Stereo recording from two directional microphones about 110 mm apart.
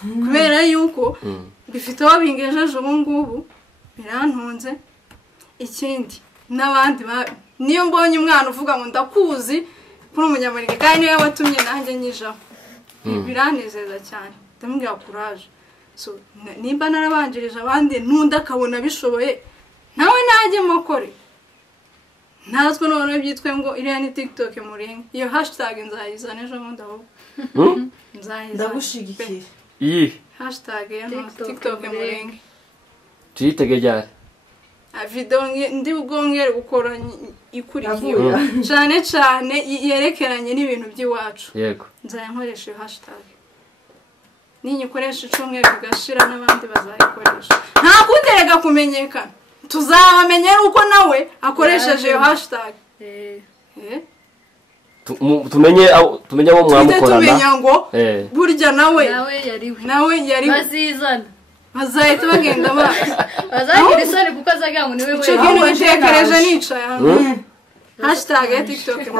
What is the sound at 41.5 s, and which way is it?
Speech, 10° right (ahead or behind).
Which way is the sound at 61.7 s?
Centre (ahead or behind).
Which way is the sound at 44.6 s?
Centre (ahead or behind).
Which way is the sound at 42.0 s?
Centre (ahead or behind).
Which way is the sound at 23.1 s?
Centre (ahead or behind).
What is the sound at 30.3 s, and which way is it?
Speech, centre (ahead or behind).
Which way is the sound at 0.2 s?
Centre (ahead or behind).